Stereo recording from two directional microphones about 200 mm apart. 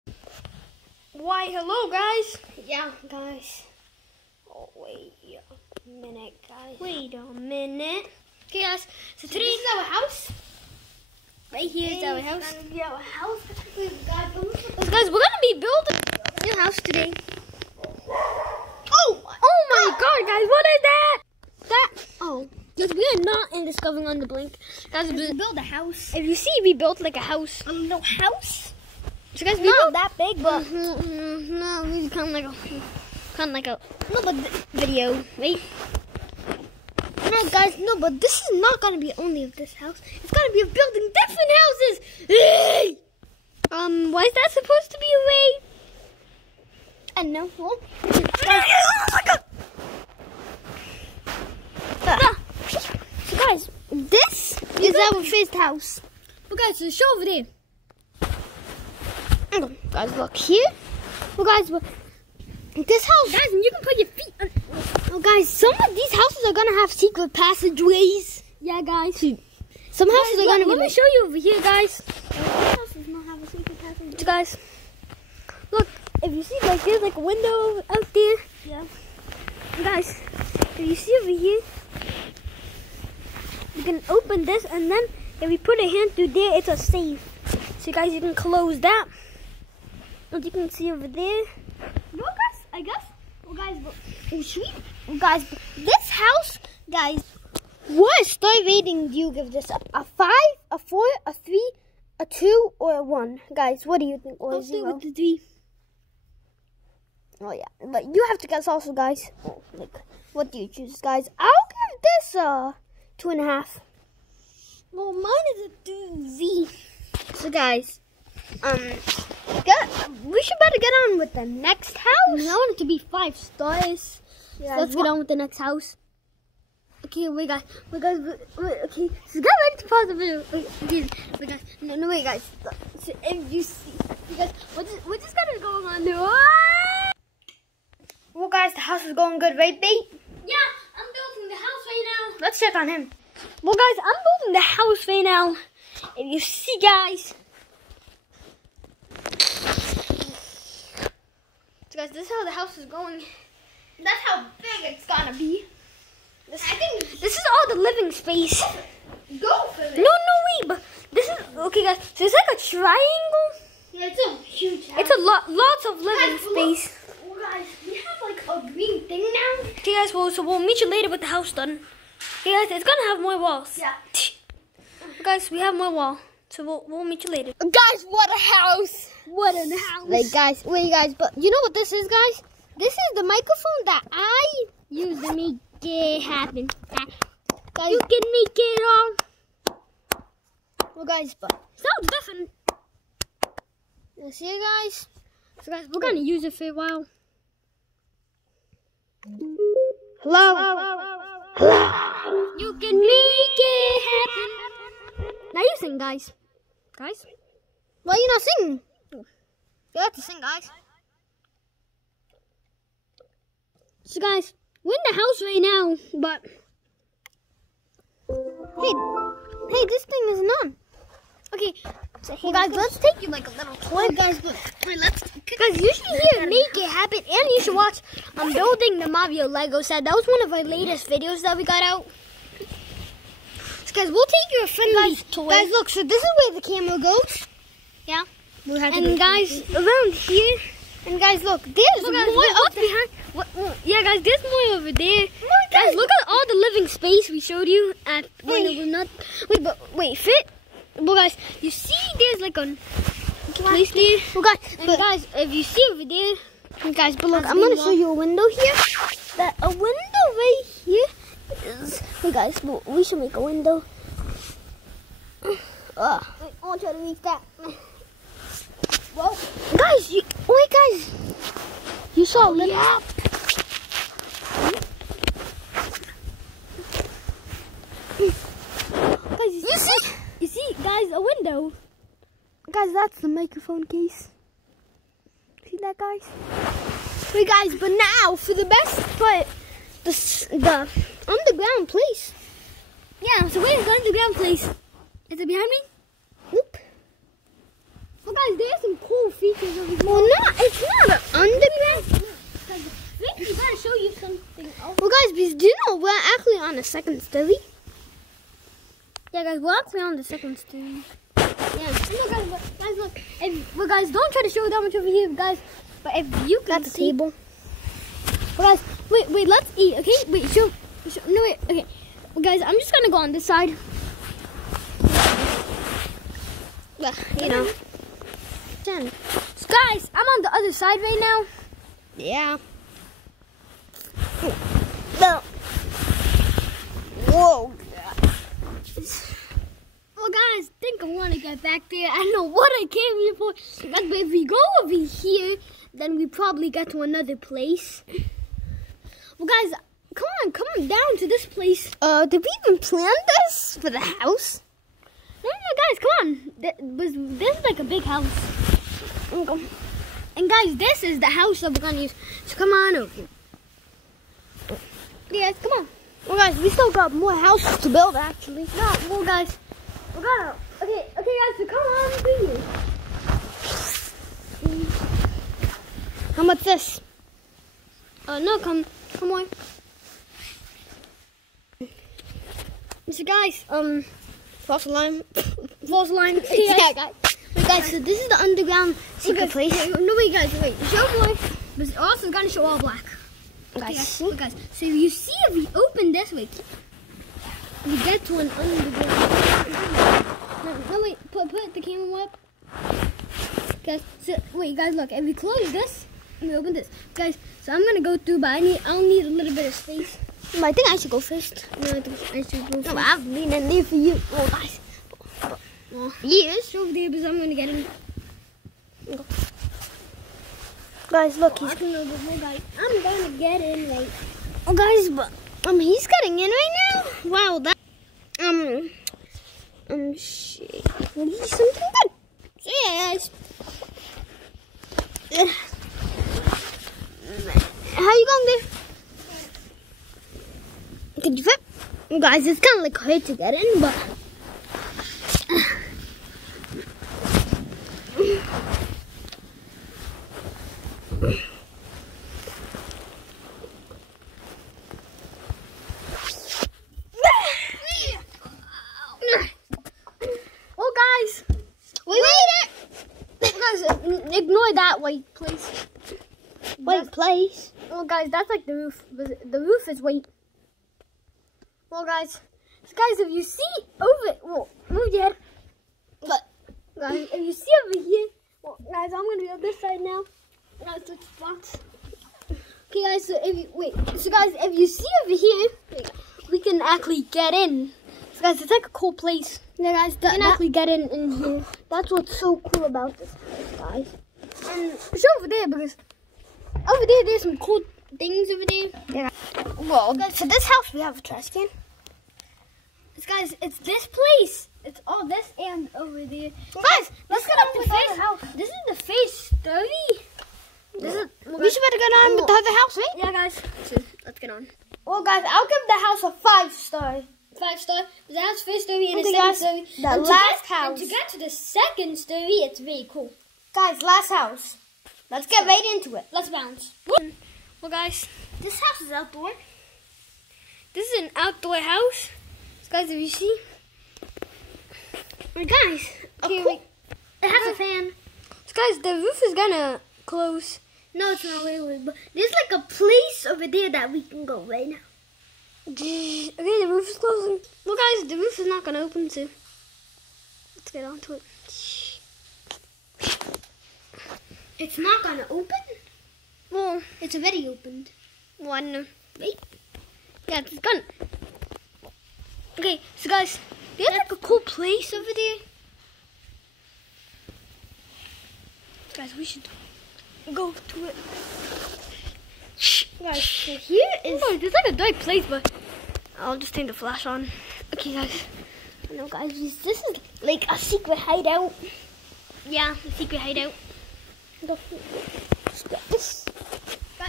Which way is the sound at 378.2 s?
5° right (ahead or behind).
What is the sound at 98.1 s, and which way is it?
A woman's voice, 5° right (ahead or behind).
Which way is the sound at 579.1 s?
20° right (ahead or behind).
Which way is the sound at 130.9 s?
55° right (ahead or behind).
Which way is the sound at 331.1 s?
15° right (ahead or behind).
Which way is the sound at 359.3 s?
35° right (ahead or behind).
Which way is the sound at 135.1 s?
10° right (ahead or behind).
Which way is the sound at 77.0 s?
20° right (ahead or behind).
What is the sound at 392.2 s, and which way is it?
Speech, 65° right (ahead or behind).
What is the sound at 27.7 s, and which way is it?
Speech, 40° left (ahead or behind).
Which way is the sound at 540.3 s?
5° right (ahead or behind).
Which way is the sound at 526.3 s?
25° right (ahead or behind).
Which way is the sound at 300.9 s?
45° right (ahead or behind).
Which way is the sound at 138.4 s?
5° right (ahead or behind).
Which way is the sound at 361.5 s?
25° right (ahead or behind).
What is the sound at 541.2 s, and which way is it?
A woman's voice, 45° right (ahead or behind).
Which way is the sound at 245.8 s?
20° right (ahead or behind).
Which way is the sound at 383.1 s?
40° right (ahead or behind).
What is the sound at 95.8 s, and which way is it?
Speech, 10° right (ahead or behind).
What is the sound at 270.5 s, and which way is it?
Speech, 45° right (ahead or behind).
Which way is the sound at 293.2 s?
40° right (ahead or behind).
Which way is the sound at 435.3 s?
20° left (ahead or behind).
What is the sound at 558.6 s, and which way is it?
Speech, 10° right (ahead or behind).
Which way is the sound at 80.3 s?
50° right (ahead or behind).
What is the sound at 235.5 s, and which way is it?
Speech, 40° right (ahead or behind).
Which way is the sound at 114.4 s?
25° right (ahead or behind).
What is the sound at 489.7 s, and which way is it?
Child singing, 25° left (ahead or behind).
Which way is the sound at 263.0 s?
20° right (ahead or behind).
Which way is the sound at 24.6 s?
Centre (ahead or behind).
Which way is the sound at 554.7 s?
60° right (ahead or behind).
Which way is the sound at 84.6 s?
10° right (ahead or behind).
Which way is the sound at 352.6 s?
30° right (ahead or behind).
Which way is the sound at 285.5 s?
10° right (ahead or behind).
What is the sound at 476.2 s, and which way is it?
Hiccup, 15° right (ahead or behind).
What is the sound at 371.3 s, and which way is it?
A woman's voice, 45° right (ahead or behind).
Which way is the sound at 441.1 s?
30° left (ahead or behind).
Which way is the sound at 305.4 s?
Centre (ahead or behind).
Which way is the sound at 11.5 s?
15° right (ahead or behind).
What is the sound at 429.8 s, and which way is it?
A child's voice, 5° right (ahead or behind).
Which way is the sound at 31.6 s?
15° right (ahead or behind).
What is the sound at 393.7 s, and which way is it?
A woman's voice, 10° left (ahead or behind).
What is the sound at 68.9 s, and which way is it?
A woman's voice, 20° right (ahead or behind).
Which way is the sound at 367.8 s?
15° right (ahead or behind).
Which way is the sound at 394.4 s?
50° right (ahead or behind).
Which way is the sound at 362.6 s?
5° right (ahead or behind).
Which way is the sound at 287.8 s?
5° left (ahead or behind).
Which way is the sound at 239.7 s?
5° right (ahead or behind).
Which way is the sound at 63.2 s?
50° right (ahead or behind).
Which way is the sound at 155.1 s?
40° right (ahead or behind).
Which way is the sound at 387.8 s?
30° right (ahead or behind).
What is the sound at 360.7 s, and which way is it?
A woman's voice, 35° right (ahead or behind).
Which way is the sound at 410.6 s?
10° right (ahead or behind).